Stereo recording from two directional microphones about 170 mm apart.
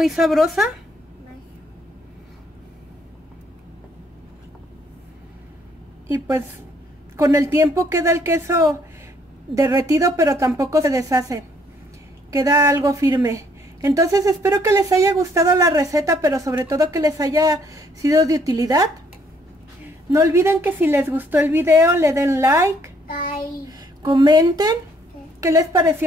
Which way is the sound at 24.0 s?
25° right (ahead or behind).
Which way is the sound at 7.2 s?
20° right (ahead or behind).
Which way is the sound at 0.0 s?
Centre (ahead or behind).